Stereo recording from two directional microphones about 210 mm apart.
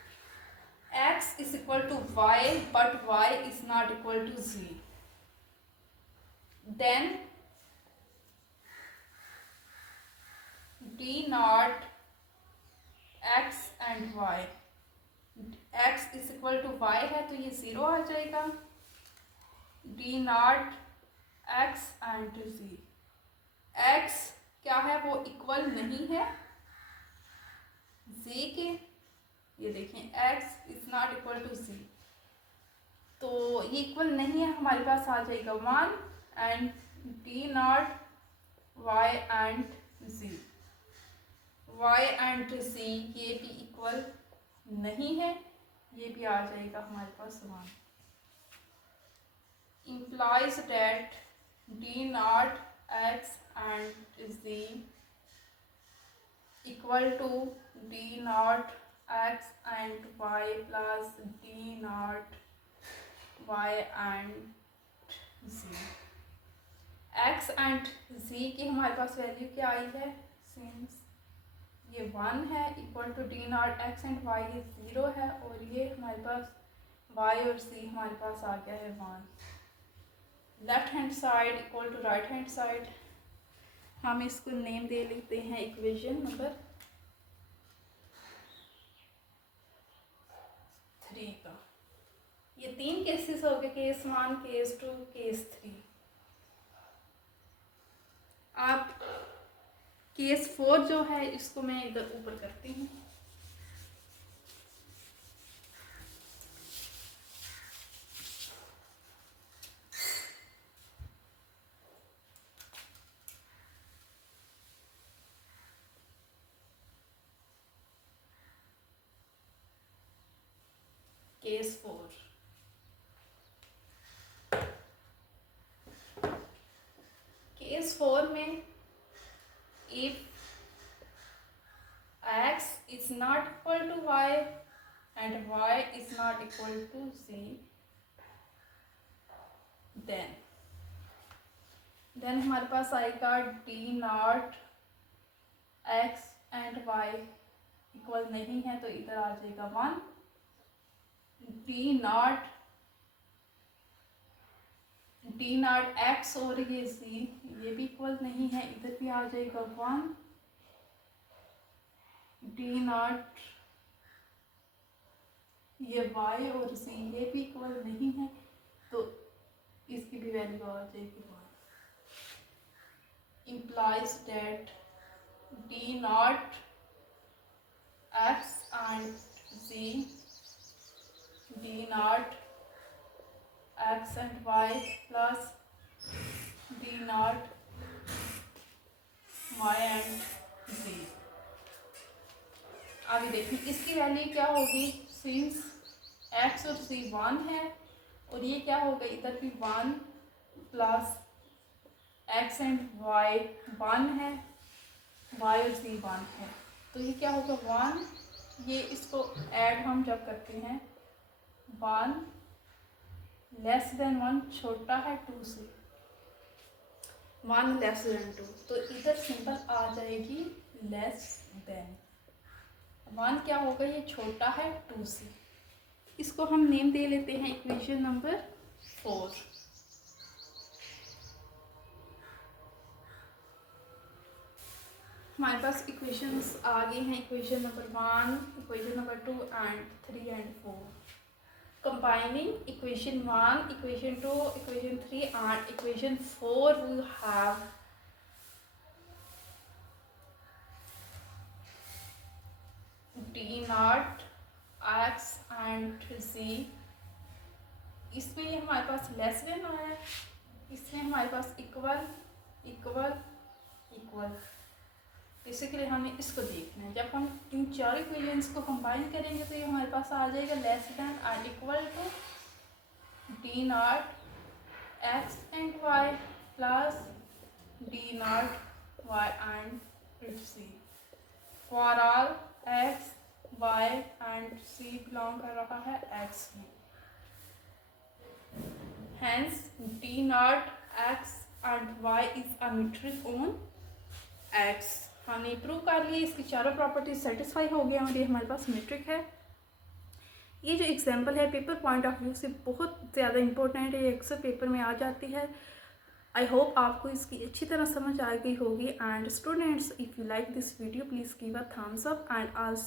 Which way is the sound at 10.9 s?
20° left (ahead or behind).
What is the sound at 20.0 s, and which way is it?
A woman's voice, 20° left (ahead or behind).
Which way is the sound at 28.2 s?
20° left (ahead or behind).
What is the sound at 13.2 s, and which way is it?
A woman's voice, 20° left (ahead or behind).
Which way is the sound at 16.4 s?
20° left (ahead or behind).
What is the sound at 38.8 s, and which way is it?
A woman's voice, 15° left (ahead or behind).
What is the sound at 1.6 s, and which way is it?
A woman's voice, 25° left (ahead or behind).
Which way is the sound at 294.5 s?
40° left (ahead or behind).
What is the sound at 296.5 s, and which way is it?
A woman's voice, 25° left (ahead or behind).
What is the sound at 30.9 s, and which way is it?
A woman's voice, 20° left (ahead or behind).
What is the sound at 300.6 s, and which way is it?
A woman's voice, 10° left (ahead or behind).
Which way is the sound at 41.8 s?
20° left (ahead or behind).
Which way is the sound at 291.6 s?
35° left (ahead or behind).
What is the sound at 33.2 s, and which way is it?
A woman's voice, 20° left (ahead or behind).